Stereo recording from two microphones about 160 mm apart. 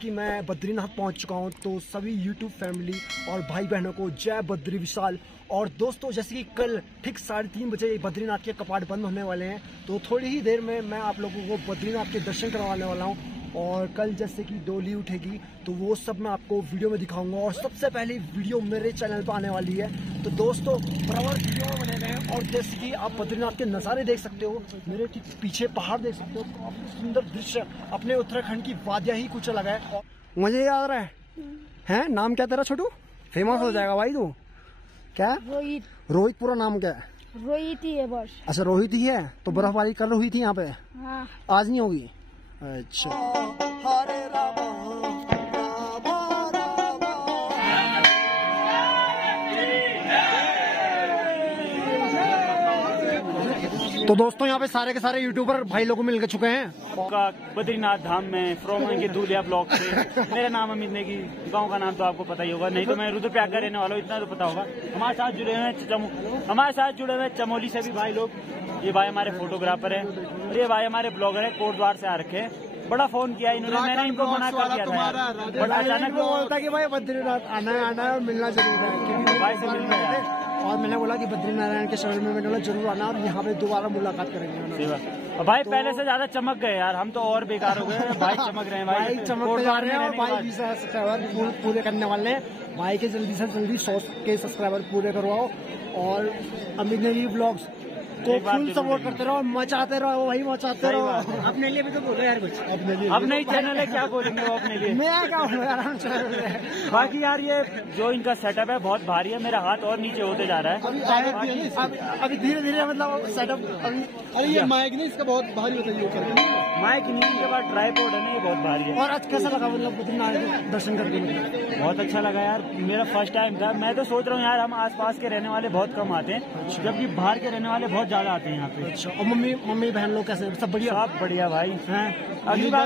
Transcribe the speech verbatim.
कि मैं बद्रीनाथ पहुंच चुका हूं। तो सभी यूट्यूब फैमिली और भाई बहनों को जय बद्री विशाल। और दोस्तों जैसे कि कल ठीक साढ़े तीन बजे बद्रीनाथ के कपाट बंद होने वाले हैं, तो थोड़ी ही देर में मैं आप लोगों को बद्रीनाथ के दर्शन करवाने वाला हूं। और कल जैसे कि डोली उठेगी तो वो सब मैं आपको वीडियो में दिखाऊंगा। और सबसे पहली वीडियो मेरे चैनल पर आने वाली है, तो दोस्तों बराबर वीडियो में बने रहें। और जैसे कि आप बद्रीनाथ के नज़ारे देख सकते हो, मेरे ठीक पीछे पहाड़ देख सकते हो, काफी सुंदर दृश्य। अपने उत्तराखंड की वादियां ही कुछ अलग है। और मुझे याद रहा है, है नाम क्या तेरा छोटू? फेमस हो जाएगा भाई तू। क्या? रोहित। रोहित पूरा नाम क्या है? रोहित ही है बस। अच्छा रोहित ही है। तो बर्फबारी कल हुई थी यहाँ पे? हाँ। आज नहीं होगी? अच्छा। हरे राम तो दोस्तों यहाँ पे सारे के सारे यूट्यूबर भाई लोग मिल चुके हैं बद्रीनाथ धाम में फ्रॉम के दूलिया ब्लॉक से। मेरा नाम अमित नेगी, गांव का नाम तो आपको पता ही होगा, नहीं तो मैं रुद्रप्रयाग का रहने वाला हूँ, इतना तो पता होगा। हमारे साथ जुड़े हुए हैं हमारे साथ जुड़े हुए चमोली से भी भाई लोग। ये भाई हमारे फोटोग्राफर है और ये भाई हमारे ब्लॉगर है, कोटद्वार से आ रखे हैं। बड़ा फोन किया इन्होंने, मैंने इनको मना कर दिया था, बड़ा अचानक बोलता कि भाई बद्रीनाथ आना है आना है और मिलना जरूर है, क्योंकि भाई से मिल रहा है। और मैंने बोला कि बद्रीनारायण के शरण में मैंने जरूर आना और यहाँ पे दोबारा मुलाकात करेंगे। भाई तो, पहले से ज्यादा चमक गए यार, हम तो और बेकार हो गए। भाई चमक रहे हैं, भाई, भाई चमक जा रहे हैं। भाई बीस सब्सक्राइबर पूरे करने वाले हैं। भाई के जल्दी से जल्दी सौ के सब्सक्राइबर पूरे करवाओ। और अमित नेगी ब्लॉग्स को फुल सपोर्ट करते रहो, मचाते रहो भाई, मचाते रहो। अपने लिए भी तो बोलो यार कुछ। अपने लिए अपने ही चैनल है, क्या बोलेंगे वो अपने लिए? मैं क्या बोलूं यार। बाकी यार ये जो इनका सेटअप है बहुत भारी है, मेरा हाथ और नीचे होते जा रहा है अभी धीरे धीरे, मतलब सेटअप अभी। अरे ये माइक नहीं इसका बहुत भारी होता है, माइक नहीं के बाद ट्राइपॉड है ना, ये बहुत भारी है। और आज कैसा लगा मतलब बद्रीनाथ दर्शन करके? बहुत अच्छा लगा यार, मेरा फर्स्ट टाइम था। मैं तो सोच रहा हूँ यार हम आसपास के रहने वाले बहुत कम आते हैं, जबकि बाहर के रहने वाले बहुत ज्यादा आते हैं यहाँ पे। अच्छा। और मम्मी मम्मी बहन लोग कैसे? सब बढ़िया? सब बढ़िया भाई हैं। अगली बार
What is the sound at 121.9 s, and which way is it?
A man's voice, 30° left (ahead or behind).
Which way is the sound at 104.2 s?
90° right.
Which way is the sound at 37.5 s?
Centre (ahead or behind).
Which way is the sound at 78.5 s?
20° left (ahead or behind).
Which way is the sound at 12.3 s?
5° left (ahead or behind).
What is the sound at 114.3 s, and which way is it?
A man's voice, 50° right (ahead or behind).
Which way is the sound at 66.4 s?
10° left (ahead or behind).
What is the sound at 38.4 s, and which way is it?
Speech, 25° left (ahead or behind).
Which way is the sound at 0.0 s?
5° left (ahead or behind).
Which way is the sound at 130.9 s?
15° left (ahead or behind).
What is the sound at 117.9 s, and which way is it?
Speech, 30° left (ahead or behind).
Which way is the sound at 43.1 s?
5° left (ahead or behind).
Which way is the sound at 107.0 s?
15° left (ahead or behind).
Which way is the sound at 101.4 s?
90° right.